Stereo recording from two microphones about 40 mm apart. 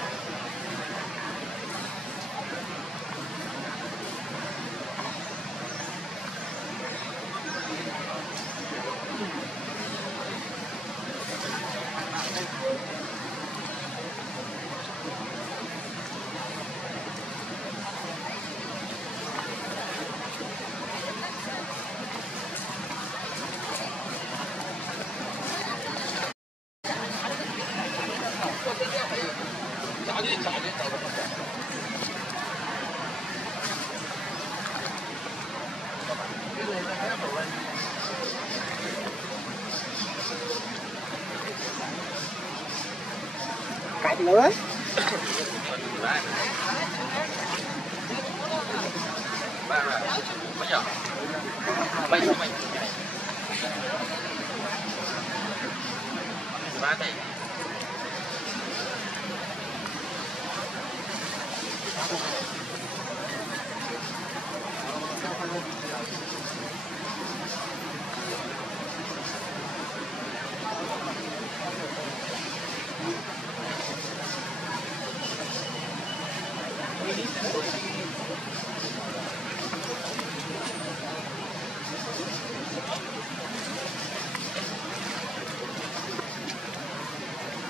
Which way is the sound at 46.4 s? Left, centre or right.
Left.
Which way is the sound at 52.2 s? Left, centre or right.
Centre.